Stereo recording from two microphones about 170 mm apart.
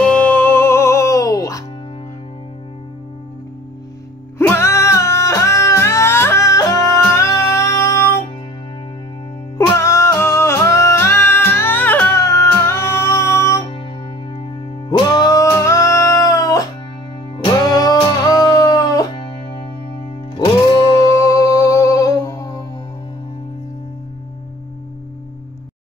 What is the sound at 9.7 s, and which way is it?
Music, 15° left (ahead or behind).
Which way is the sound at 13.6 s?
30° left (ahead or behind).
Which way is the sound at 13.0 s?
15° left (ahead or behind).